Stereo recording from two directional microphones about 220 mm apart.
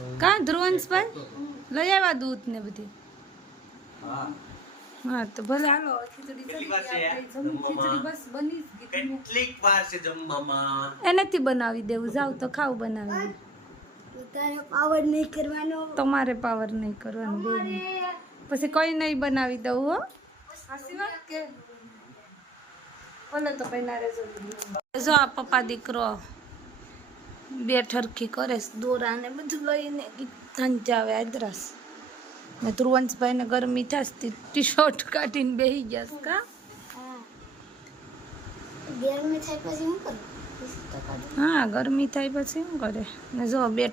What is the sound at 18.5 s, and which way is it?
A woman's voice, 5° right (ahead or behind).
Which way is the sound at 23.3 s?
5° right (ahead or behind).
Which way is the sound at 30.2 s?
Centre (ahead or behind).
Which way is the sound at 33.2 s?
Centre (ahead or behind).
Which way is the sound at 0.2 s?
Centre (ahead or behind).